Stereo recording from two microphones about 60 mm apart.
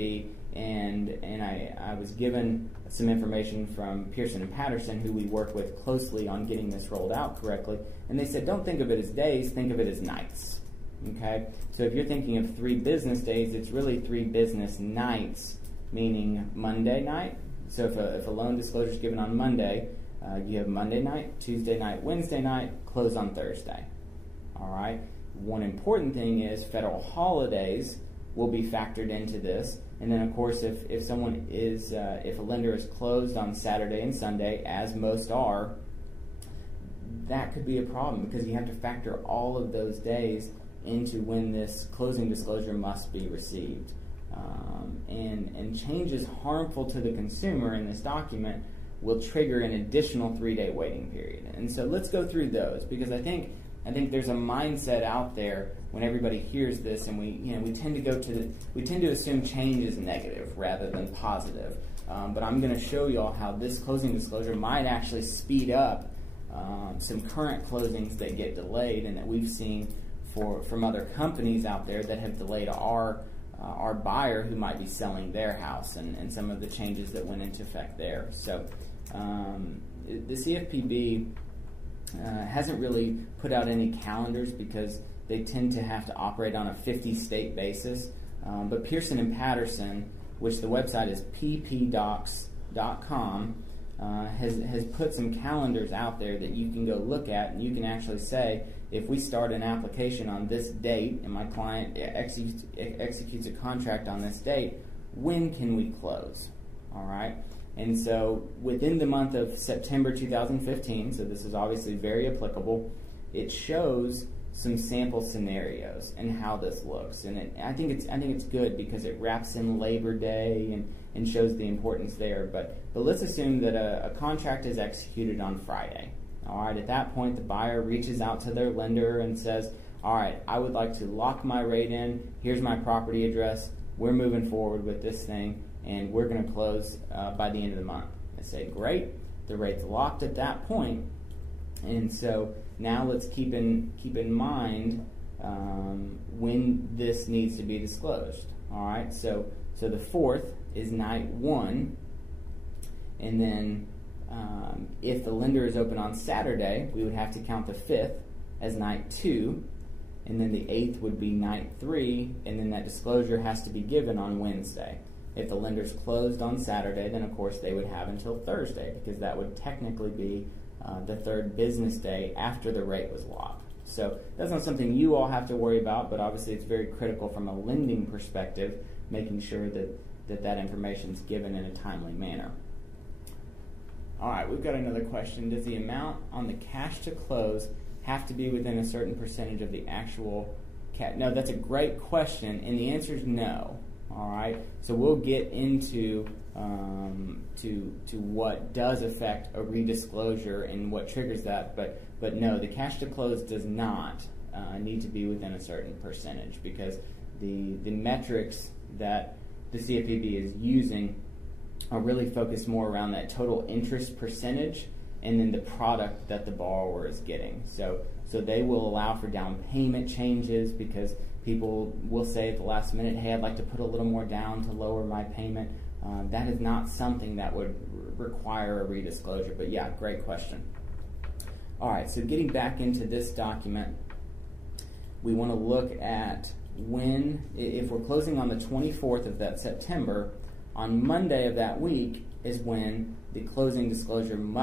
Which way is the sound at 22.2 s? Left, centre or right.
Left.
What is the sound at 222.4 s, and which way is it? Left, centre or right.
Speech, left.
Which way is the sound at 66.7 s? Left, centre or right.
Left.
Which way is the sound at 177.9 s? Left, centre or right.
Left.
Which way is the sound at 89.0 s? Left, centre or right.
Left.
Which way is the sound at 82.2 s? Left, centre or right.
Left.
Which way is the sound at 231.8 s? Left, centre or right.
Left.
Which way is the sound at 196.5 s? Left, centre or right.
Left.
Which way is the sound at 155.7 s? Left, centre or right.
Left.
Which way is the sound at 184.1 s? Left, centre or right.
Left.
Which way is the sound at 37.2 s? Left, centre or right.
Left.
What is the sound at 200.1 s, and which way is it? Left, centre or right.
Speech, left.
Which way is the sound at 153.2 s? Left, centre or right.
Left.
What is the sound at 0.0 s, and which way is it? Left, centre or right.
Speech, left.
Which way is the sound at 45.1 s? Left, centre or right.
Left.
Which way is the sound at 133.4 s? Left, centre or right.
Left.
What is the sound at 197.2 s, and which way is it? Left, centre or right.
Speech, left.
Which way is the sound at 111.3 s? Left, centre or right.
Left.